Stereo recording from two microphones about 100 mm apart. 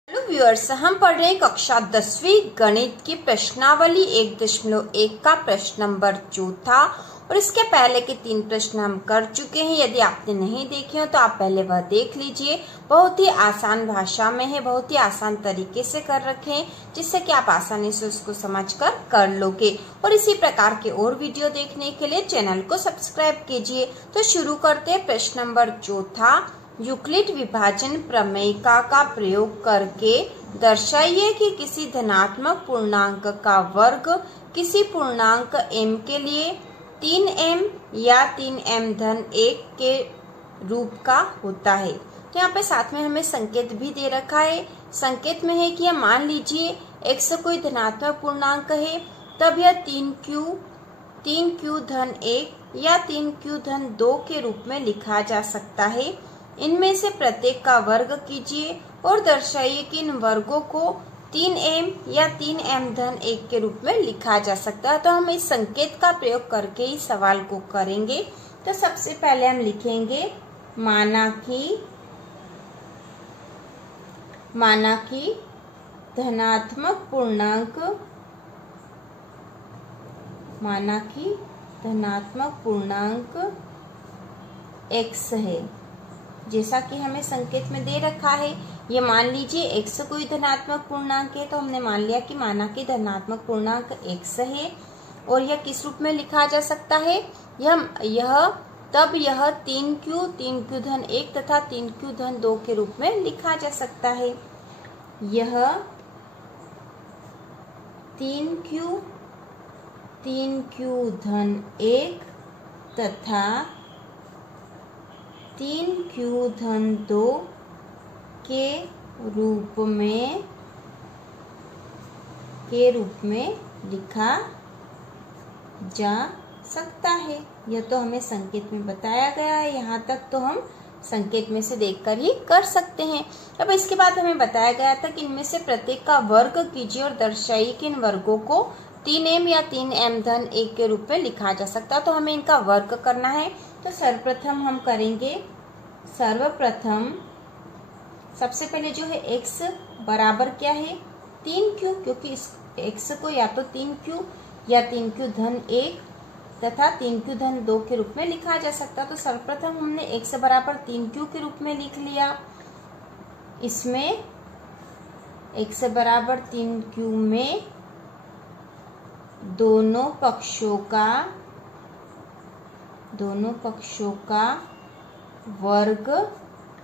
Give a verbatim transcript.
Hello viewers, हम पढ़ रहे हैं कक्षा दसवीं गणित की प्रश्नावली एक दशमलव एक का प्रश्न नंबर चौथा और इसके पहले के तीन प्रश्न हम कर चुके हैं। यदि आपने नहीं देखे हो तो आप पहले वह देख लीजिए। बहुत ही आसान भाषा में है, बहुत ही आसान तरीके से कर रखे हैं जिससे कि आप आसानी से उसको समझकर कर लोगे। और इसी प्रकार के और वीडियो देखने के लिए चैनल को सब्सक्राइब कीजिए। तो शुरू करते हैं प्रश्न नंबर चौथा। यूक्लिड विभाजन प्रमेयिका का प्रयोग करके दर्शाइए कि किसी धनात्मक पूर्णांक का वर्ग किसी पूर्णांक m के लिए तीन एम या तीन एम धन एक के रूप का होता है। तो यहाँ पे साथ में हमें संकेत भी दे रखा है। संकेत में है कि यह मान लीजिए x कोई धनात्मक पूर्णांक है, तब यह तीन क्यू तीन क्यू धन एक या तीन क्यू धन दो के रूप में लिखा जा सकता है। इनमें से प्रत्येक का वर्ग कीजिए और दर्शाइए कि इन वर्गों को तीन एम या तीन एम धन एक के रूप में लिखा जा सकता है। तो हम इस संकेत का प्रयोग करके इस सवाल को करेंगे। तो सबसे पहले हम लिखेंगे माना कि माना कि धनात्मक पूर्णांक माना कि धनात्मक पूर्णांक x है, जैसा कि हमें संकेत में दे रखा है। ये मान लीजिए x कोई धनात्मक पूर्णांक है, तो हमने मान लिया कि माना कि धनात्मक पूर्णांक x है और यह किस रूप में लिखा जा सकता है। यह यह तब यह तीन क्यू तीन क्यू धन एक तथा तीन क्यू धन दो के रूप में लिखा जा सकता है। यह तीन क्यू तीन क्यू धन एक तथा तीन क्यू धन दो के रूप में के रूप में लिखा जा सकता है। यह तो हमें संकेत में बताया गया है। यहाँ तक तो हम संकेत में से देखकर ही कर सकते हैं। अब इसके बाद हमें बताया गया था कि इनमें से प्रत्येक का वर्ग कीजिए और दर्शाइए कि इन वर्गों को तीन एम या तीन एम धन एक के रूप में लिखा जा सकता है। तो हमें इनका वर्ग करना है। तो सर्वप्रथम हम करेंगे सर्वप्रथम सबसे पहले जो है x बराबर क्या है तीन क्यू, क्योंकि इस x को या तो तीन क्यू या तीन क्यू धन एक तथा तीन क्यू धन दो के रूप में लिखा जा सकता है। तो सर्वप्रथम हमने x बराबर तीन क्यू के रूप में लिख लिया। इसमें x बराबर तीन क्यू में दोनों पक्षों का दोनों पक्षों का वर्ग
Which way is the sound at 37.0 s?
40° left (ahead or behind).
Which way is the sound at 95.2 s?
50° left (ahead or behind).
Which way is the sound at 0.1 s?
40° left (ahead or behind).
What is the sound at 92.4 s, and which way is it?
A woman's voice, 40° left (ahead or behind).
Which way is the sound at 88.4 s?
55° left (ahead or behind).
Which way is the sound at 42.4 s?
45° left (ahead or behind).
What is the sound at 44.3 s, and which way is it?
A woman's voice, 35° left (ahead or behind).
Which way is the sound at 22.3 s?
45° left (ahead or behind).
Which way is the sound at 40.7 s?
45° left (ahead or behind).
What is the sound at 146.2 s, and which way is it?
A woman's voice, 55° left (ahead or behind).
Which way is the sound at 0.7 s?
30° left (ahead or behind).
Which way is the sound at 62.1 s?
40° left (ahead or behind).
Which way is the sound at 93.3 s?
65° left (ahead or behind).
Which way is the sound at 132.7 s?
50° left (ahead or behind).